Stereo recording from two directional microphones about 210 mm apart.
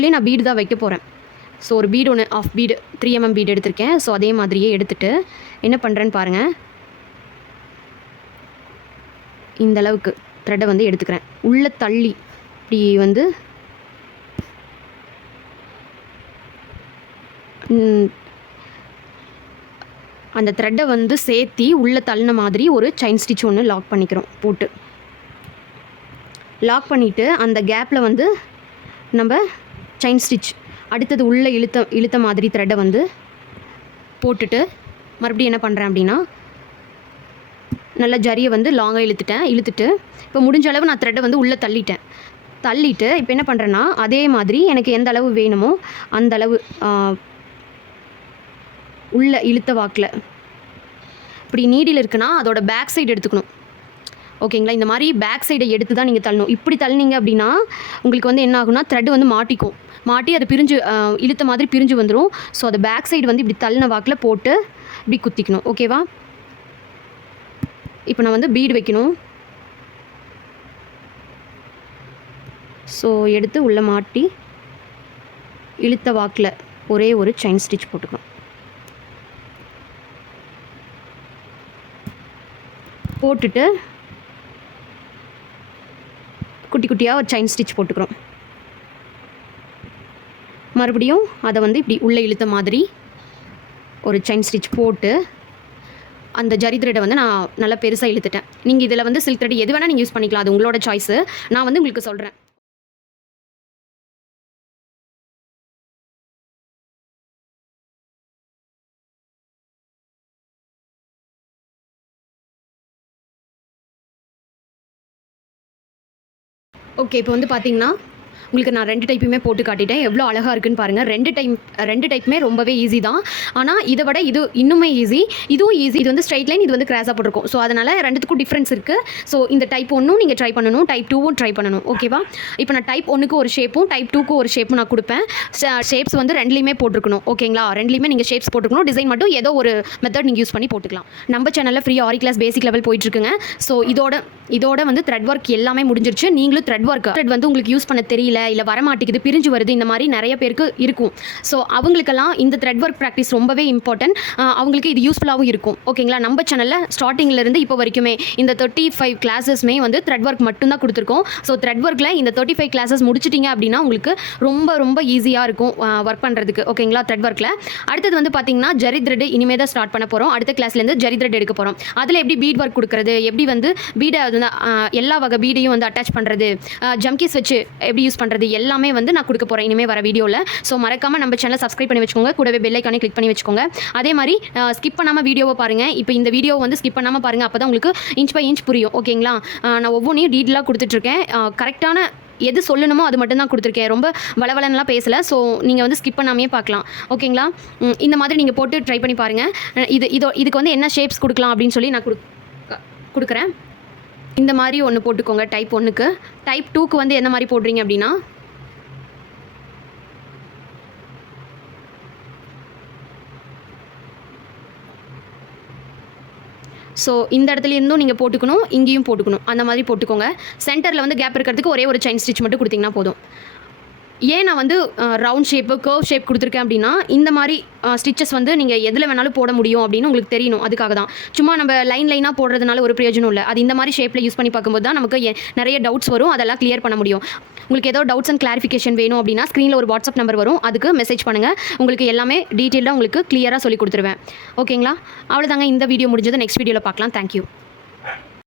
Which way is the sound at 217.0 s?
50° left (ahead or behind).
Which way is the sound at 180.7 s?
50° left (ahead or behind).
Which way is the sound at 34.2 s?
50° left (ahead or behind).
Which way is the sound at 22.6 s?
45° left (ahead or behind).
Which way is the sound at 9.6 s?
45° left (ahead or behind).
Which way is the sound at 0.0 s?
45° left (ahead or behind).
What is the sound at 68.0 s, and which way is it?
A woman's voice, 45° left (ahead or behind).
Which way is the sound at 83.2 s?
40° left (ahead or behind).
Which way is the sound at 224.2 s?
50° left (ahead or behind).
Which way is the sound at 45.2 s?
45° left (ahead or behind).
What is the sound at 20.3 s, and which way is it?
Speech, 45° left (ahead or behind).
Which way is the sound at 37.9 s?
40° left (ahead or behind).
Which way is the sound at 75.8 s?
40° left (ahead or behind).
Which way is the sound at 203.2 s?
50° left (ahead or behind).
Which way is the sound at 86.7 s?
40° left (ahead or behind).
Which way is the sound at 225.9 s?
50° left (ahead or behind).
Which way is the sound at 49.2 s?
40° left (ahead or behind).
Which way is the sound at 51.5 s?
45° left (ahead or behind).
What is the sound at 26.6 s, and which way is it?
Speech, 40° left (ahead or behind).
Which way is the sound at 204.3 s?
45° left (ahead or behind).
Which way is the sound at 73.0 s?
45° left (ahead or behind).